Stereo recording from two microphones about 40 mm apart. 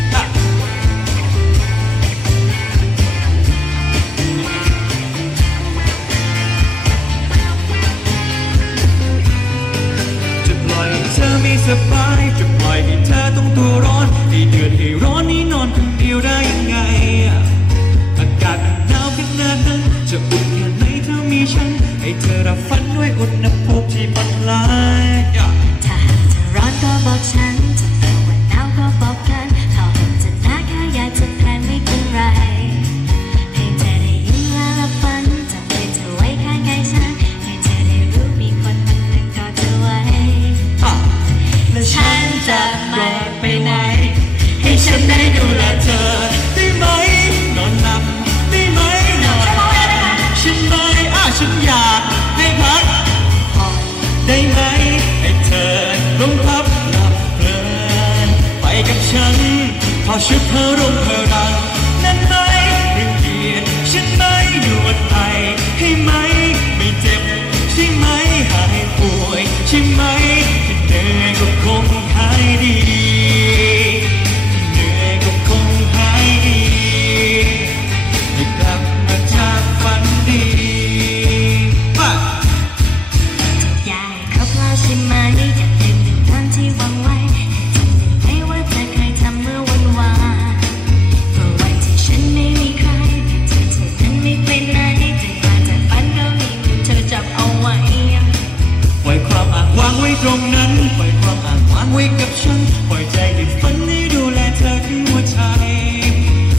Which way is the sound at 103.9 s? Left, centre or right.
Left.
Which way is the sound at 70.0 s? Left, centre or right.
Left.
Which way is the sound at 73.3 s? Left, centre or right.
Centre.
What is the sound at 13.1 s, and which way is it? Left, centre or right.
Music, left.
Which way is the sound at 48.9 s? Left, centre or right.
Left.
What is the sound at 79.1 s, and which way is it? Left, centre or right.
Music, left.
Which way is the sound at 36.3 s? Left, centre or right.
Centre.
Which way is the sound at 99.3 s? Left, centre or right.
Left.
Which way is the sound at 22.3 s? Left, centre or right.
Centre.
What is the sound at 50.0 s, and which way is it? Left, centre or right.
Music, left.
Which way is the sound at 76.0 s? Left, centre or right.
Left.